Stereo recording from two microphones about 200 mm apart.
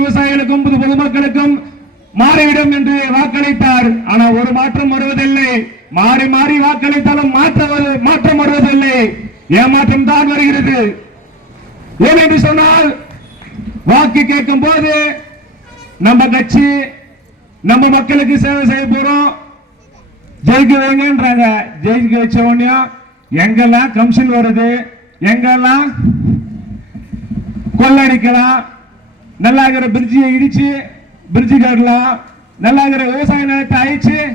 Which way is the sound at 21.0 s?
35° right (ahead or behind).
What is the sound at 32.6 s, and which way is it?
A man's voice, 60° right (ahead or behind).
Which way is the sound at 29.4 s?
40° right (ahead or behind).